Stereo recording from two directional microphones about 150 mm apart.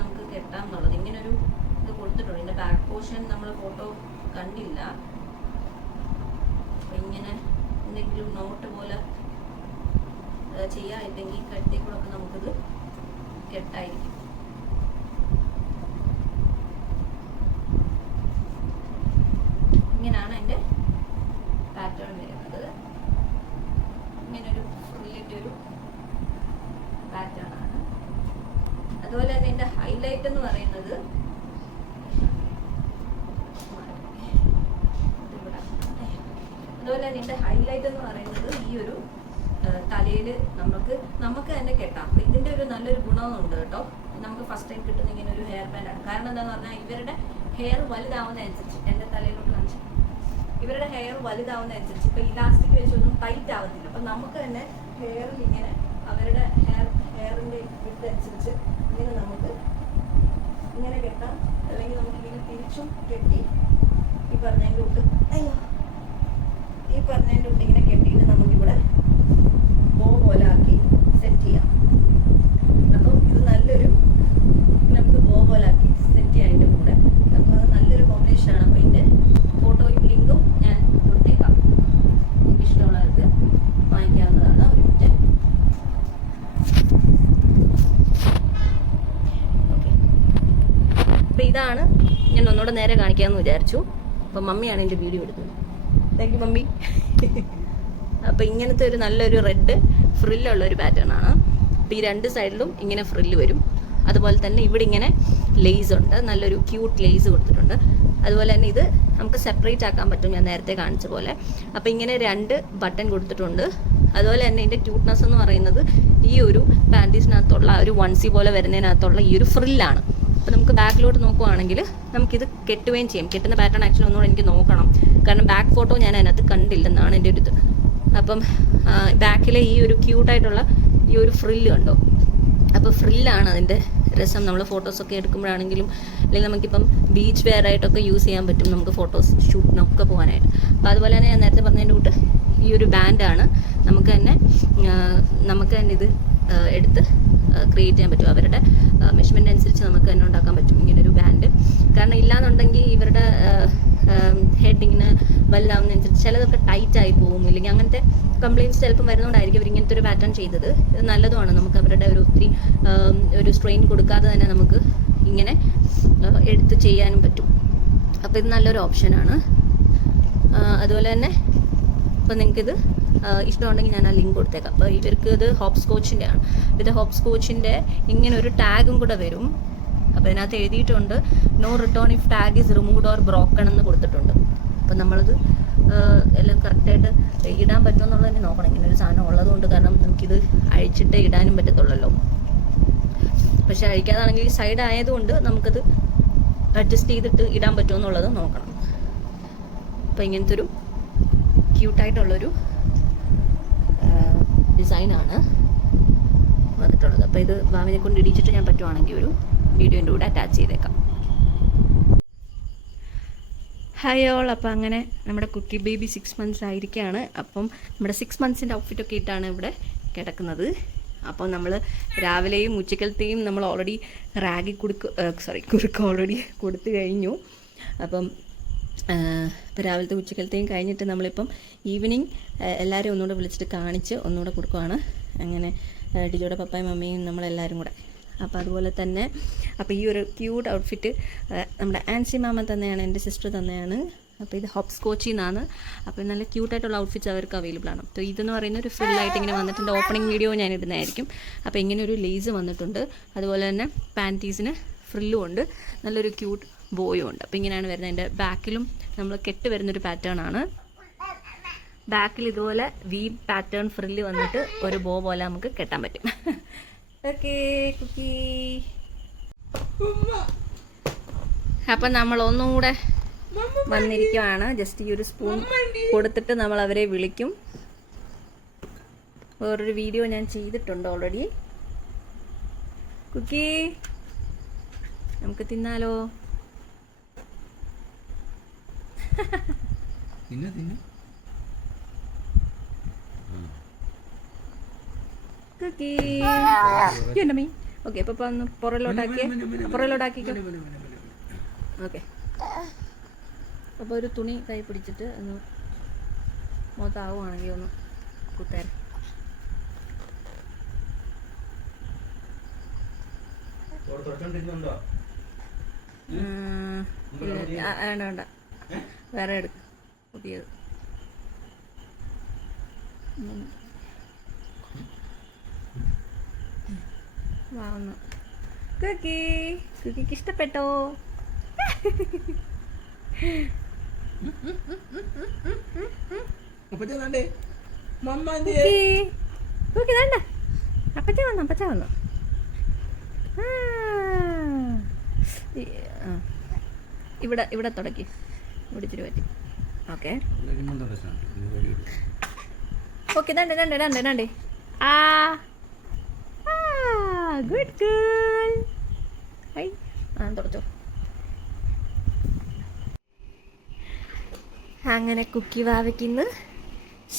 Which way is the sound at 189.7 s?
5° left (ahead or behind).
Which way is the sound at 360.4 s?
25° left (ahead or behind).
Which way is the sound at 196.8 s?
5° left (ahead or behind).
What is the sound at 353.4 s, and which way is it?
A woman's voice, 20° left (ahead or behind).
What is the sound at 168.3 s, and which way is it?
Speech, 5° left (ahead or behind).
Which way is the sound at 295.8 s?
5° left (ahead or behind).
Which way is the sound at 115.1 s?
5° left (ahead or behind).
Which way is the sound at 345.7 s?
10° left (ahead or behind).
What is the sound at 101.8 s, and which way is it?
A woman's voice, centre (ahead or behind).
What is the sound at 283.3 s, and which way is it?
A woman's voice, 10° left (ahead or behind).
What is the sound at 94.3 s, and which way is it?
A woman's voice, 20° right (ahead or behind).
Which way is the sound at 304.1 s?
25° left (ahead or behind).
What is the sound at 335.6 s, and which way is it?
Speech, 10° left (ahead or behind).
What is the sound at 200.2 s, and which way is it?
Speech, 5° left (ahead or behind).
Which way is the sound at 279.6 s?
5° left (ahead or behind).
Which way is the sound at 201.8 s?
5° left (ahead or behind).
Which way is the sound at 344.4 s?
15° left (ahead or behind).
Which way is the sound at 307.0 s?
15° left (ahead or behind).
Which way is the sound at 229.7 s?
30° right (ahead or behind).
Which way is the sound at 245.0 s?
5° right (ahead or behind).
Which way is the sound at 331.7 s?
10° left (ahead or behind).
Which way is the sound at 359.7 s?
10° left (ahead or behind).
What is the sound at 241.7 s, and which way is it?
A woman's voice, 20° right (ahead or behind).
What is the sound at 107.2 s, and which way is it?
Speech, 10° right (ahead or behind).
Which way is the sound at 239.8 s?
15° right (ahead or behind).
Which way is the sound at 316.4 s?
15° left (ahead or behind).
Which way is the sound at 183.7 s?
5° right (ahead or behind).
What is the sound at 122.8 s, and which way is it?
Speech, 5° right (ahead or behind).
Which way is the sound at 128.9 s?
Centre (ahead or behind).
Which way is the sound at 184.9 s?
15° right (ahead or behind).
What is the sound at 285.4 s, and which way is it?
Speech, 5° left (ahead or behind).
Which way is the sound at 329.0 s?
10° left (ahead or behind).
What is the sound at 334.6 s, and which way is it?
Snicker, 25° left (ahead or behind).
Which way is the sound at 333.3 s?
10° left (ahead or behind).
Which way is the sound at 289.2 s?
5° left (ahead or behind).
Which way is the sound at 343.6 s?
10° left (ahead or behind).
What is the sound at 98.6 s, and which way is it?
Speech, 15° right (ahead or behind).